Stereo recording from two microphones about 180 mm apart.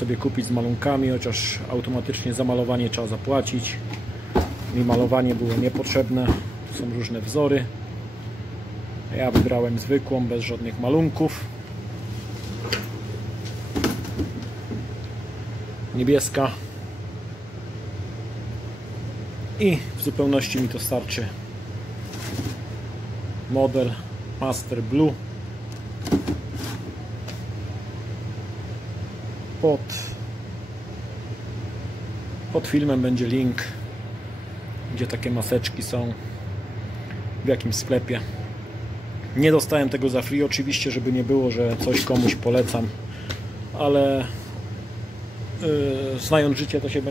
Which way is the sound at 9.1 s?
10° right (ahead or behind).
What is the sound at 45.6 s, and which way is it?
Speech, 5° right (ahead or behind).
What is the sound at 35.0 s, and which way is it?
Speech, 5° right (ahead or behind).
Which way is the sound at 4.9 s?
15° right (ahead or behind).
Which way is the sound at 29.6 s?
15° right (ahead or behind).